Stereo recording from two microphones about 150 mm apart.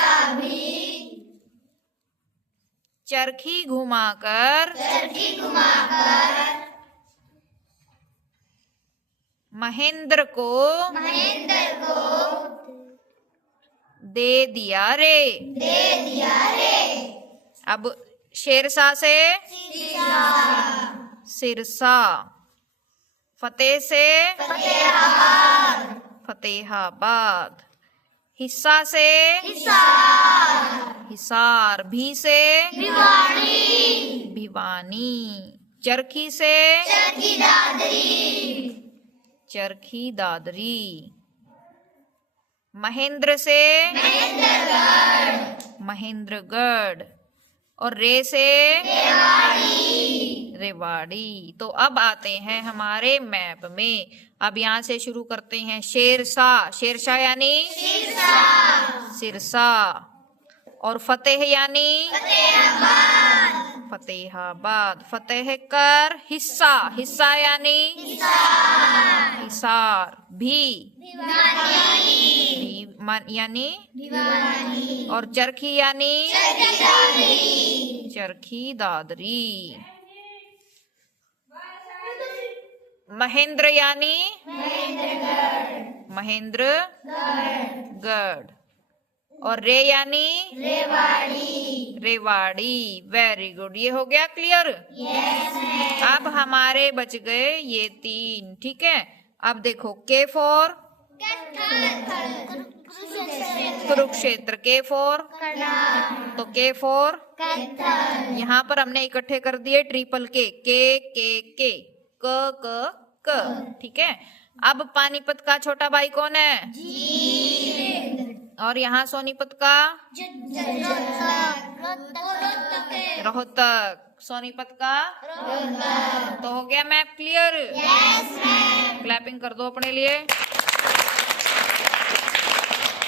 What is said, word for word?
चरखी घुमाकर चरखी घुमाकर महेंद्र को महेंद्र को दे दिया रे दे दिया रे। अब शेरशाह से सिरसा, फतेह से फतेहाबाद फतेहाबाद, हिस्सा से हिसार हिसार, भी से भिवानी भिवानी, चरखी से चरखी दादरी चरखी दादरी, महेंद्र से महेंद्रगढ़ महेंद्रगढ़, और रे से रेवाड़ी रेवाड़ी। तो अब आते हैं हमारे मैप में। अब यहाँ से शुरू करते हैं। शेरशाह, शेरशाह यानी सिरसा सिरसा, और फतेह यानी फतेहाबाद फतेहाबाद, फतेह कर हिस्सा, हिस्सा यानी हिसार हिसार, भी भिवानी यानी भिवानी, और चरखी यानी चरखी दादरी चरखी दादरी, महेंद्र यानी महेंद्रगढ़ महेंद्रगढ़, और रे यानी रेवाड़ी रेवाड़ी। वेरी गुड, ये हो गया क्लियर। yes, अब हमारे बच गए ये तीन, ठीक है। अब देखो, के फॉर कुरुक्षेत्र, के फॉर तो के फॉर यहाँ पर हमने इकट्ठे कर दिए ट्रिपल के, के के के क क क, ठीक है। अब पानीपत का छोटा भाई कौन है? और यहाँ सोनीपत का रोहतक, सोनीपत का तो हो गया मैप क्लियर। yes, क्लैपिंग कर दो अपने लिए।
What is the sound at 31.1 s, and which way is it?
A woman's voice, 10° right (ahead or behind).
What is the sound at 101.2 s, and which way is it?
Child singing, 80° left.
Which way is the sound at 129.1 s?
10° right (ahead or behind).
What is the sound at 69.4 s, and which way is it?
Speech, 10° right (ahead or behind).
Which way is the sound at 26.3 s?
10° right (ahead or behind).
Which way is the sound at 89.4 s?
15° right (ahead or behind).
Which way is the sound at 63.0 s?
90° left.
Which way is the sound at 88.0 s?
15° right (ahead or behind).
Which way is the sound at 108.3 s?
15° right (ahead or behind).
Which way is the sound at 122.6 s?
80° left.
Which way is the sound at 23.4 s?
10° right (ahead or behind).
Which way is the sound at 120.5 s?
Centre (ahead or behind).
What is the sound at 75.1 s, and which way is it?
Speech, 10° right (ahead or behind).